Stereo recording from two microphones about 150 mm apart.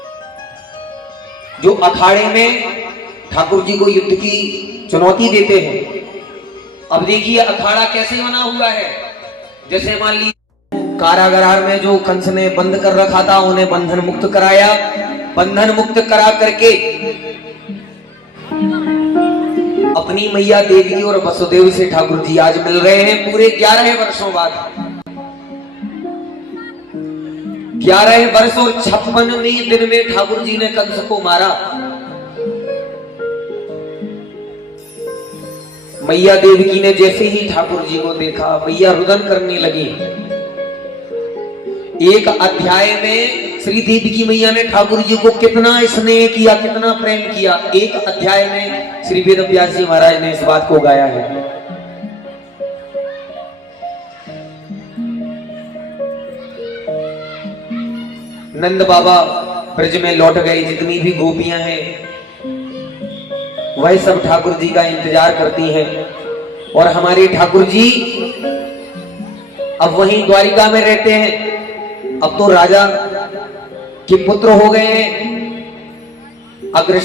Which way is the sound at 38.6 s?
20° left (ahead or behind).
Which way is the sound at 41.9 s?
25° left (ahead or behind).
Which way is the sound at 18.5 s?
25° left (ahead or behind).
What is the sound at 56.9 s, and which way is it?
Music, 45° left (ahead or behind).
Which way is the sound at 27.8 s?
20° left (ahead or behind).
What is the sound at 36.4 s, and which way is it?
A man's voice, 20° left (ahead or behind).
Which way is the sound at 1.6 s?
30° left (ahead or behind).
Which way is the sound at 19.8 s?
25° left (ahead or behind).